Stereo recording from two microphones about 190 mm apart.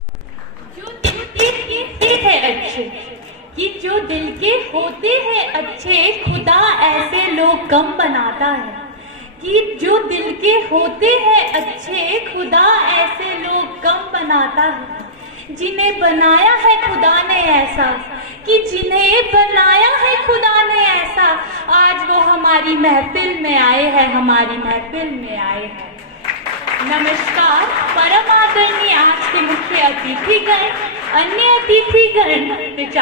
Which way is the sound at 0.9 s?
35° right (ahead or behind).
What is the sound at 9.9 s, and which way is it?
A man's voice, 40° right (ahead or behind).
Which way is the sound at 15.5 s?
40° right (ahead or behind).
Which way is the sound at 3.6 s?
35° right (ahead or behind).